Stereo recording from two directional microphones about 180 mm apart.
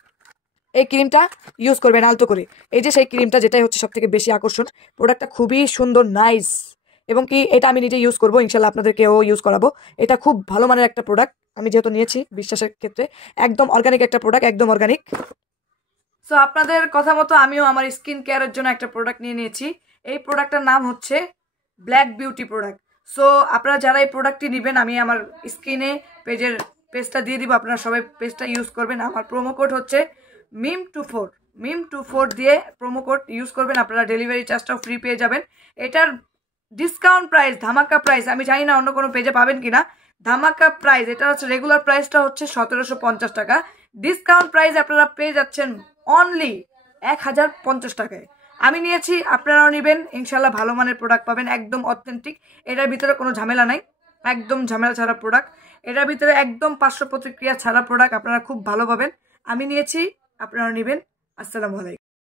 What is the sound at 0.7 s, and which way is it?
Speech, 35° left (ahead or behind).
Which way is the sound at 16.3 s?
Centre (ahead or behind).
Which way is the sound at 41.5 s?
5° right (ahead or behind).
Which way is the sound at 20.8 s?
Centre (ahead or behind).